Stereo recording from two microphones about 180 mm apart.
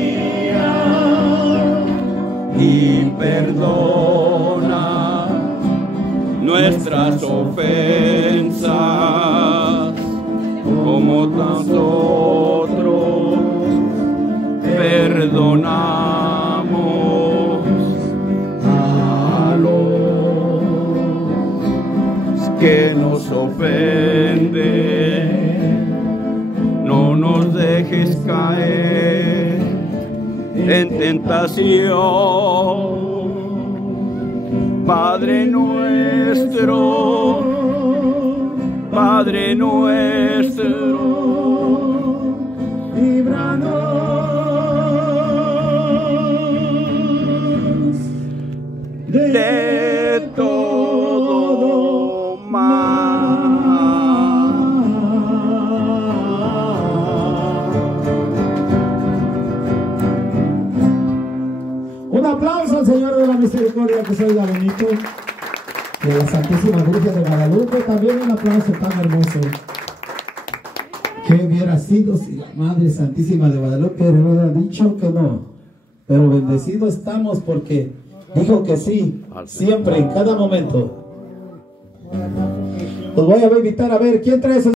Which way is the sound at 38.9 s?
10° left (ahead or behind).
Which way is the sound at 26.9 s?
5° left (ahead or behind).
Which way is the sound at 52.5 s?
15° right (ahead or behind).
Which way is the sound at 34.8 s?
15° left (ahead or behind).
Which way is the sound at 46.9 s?
70° right (ahead or behind).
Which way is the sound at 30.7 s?
15° left (ahead or behind).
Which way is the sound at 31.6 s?
30° left (ahead or behind).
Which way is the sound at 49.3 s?
15° right (ahead or behind).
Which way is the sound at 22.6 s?
15° left (ahead or behind).